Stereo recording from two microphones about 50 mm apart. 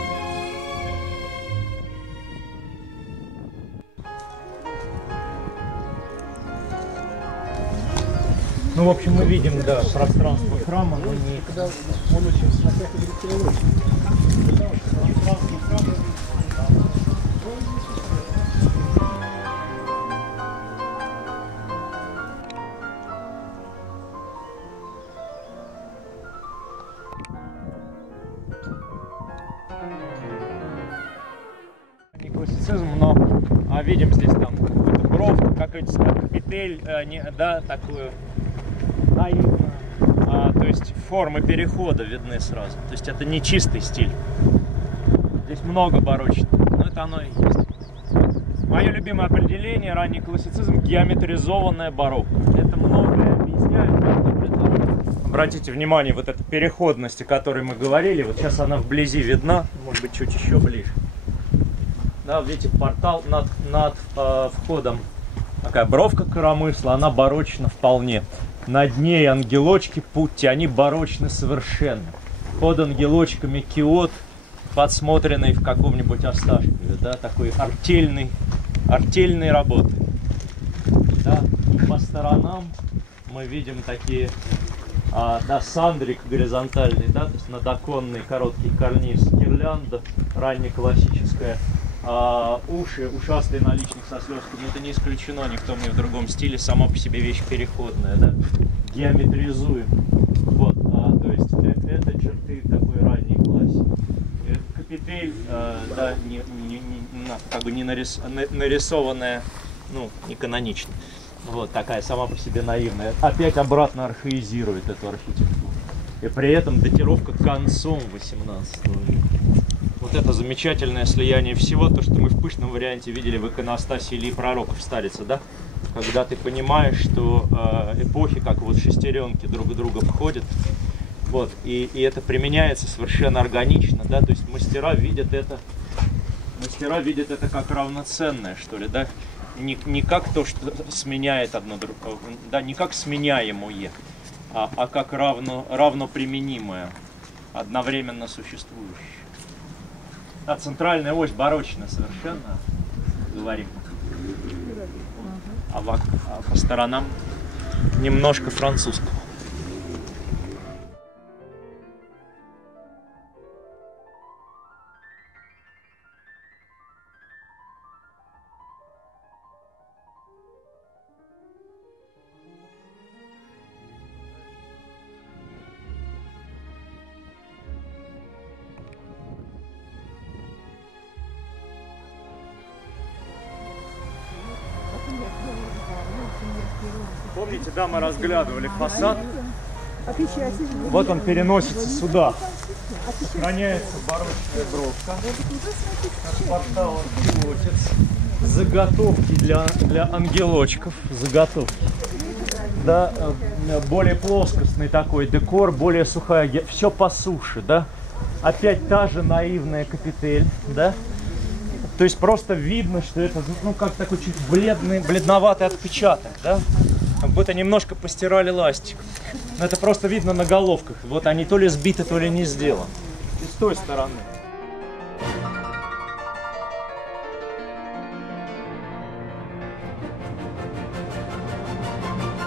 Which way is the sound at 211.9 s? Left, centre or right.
Left.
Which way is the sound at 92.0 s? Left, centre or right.
Centre.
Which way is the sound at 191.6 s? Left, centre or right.
Left.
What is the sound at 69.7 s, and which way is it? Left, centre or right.
Speech, right.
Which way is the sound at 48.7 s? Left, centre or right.
Centre.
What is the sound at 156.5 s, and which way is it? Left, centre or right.
Speech, centre.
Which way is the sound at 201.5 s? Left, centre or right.
Centre.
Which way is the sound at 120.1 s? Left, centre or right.
Centre.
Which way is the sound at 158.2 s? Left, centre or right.
Centre.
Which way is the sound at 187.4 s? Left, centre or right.
Left.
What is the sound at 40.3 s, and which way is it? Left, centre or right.
Speech, centre.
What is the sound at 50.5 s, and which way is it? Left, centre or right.
Speech, right.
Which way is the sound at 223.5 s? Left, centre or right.
Left.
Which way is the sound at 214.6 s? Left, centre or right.
Centre.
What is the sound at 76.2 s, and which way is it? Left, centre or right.
Speech, right.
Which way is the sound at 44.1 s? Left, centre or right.
Left.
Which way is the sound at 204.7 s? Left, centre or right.
Left.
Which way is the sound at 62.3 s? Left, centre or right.
Right.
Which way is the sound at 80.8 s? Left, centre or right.
Centre.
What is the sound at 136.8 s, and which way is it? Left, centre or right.
Speech, centre.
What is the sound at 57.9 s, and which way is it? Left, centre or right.
Speech, right.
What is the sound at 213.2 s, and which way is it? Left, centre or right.
Speech, centre.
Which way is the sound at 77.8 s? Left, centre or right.
Centre.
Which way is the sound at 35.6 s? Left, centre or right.
Centre.